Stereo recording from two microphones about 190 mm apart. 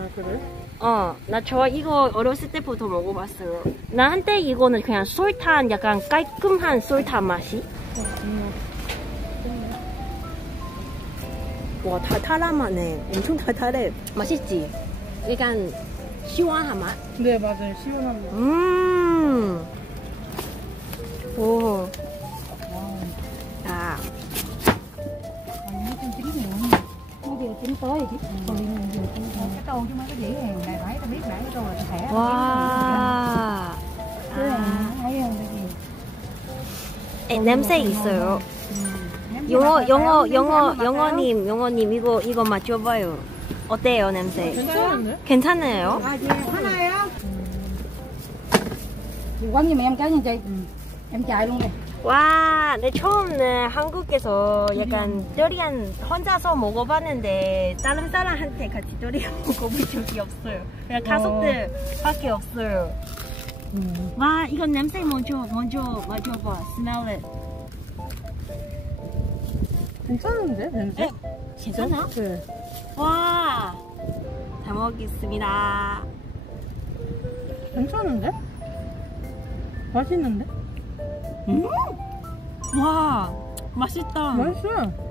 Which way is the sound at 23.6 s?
Centre (ahead or behind).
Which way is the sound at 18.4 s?
5° right (ahead or behind).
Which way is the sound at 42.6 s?
5° left (ahead or behind).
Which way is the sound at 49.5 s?
20° right (ahead or behind).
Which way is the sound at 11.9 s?
10° right (ahead or behind).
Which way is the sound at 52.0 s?
Centre (ahead or behind).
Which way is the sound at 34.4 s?
5° right (ahead or behind).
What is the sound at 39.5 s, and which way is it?
Speech, 5° right (ahead or behind).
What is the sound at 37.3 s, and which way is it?
Speech, centre (ahead or behind).